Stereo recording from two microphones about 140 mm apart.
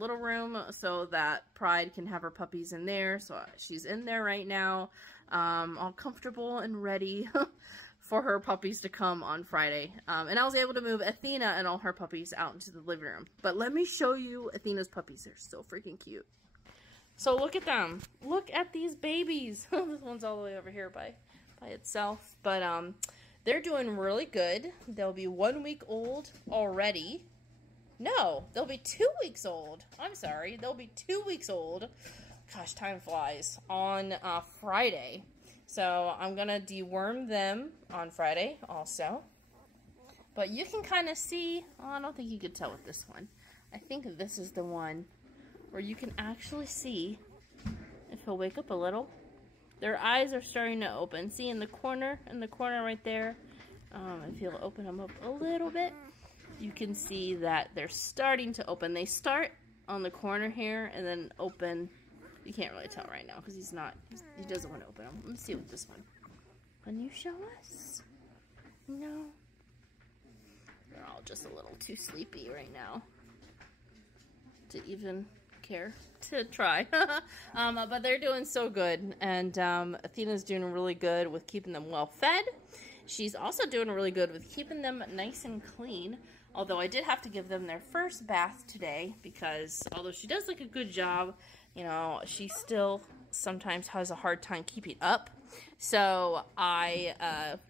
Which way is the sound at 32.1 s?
Centre (ahead or behind).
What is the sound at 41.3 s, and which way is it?
Speech, 10° right (ahead or behind).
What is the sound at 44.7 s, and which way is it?
Speech, 15° right (ahead or behind).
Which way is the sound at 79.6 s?
10° right (ahead or behind).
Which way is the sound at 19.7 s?
Centre (ahead or behind).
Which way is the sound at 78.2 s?
5° right (ahead or behind).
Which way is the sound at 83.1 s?
Centre (ahead or behind).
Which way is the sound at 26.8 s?
75° right (ahead or behind).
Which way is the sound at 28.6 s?
80° right.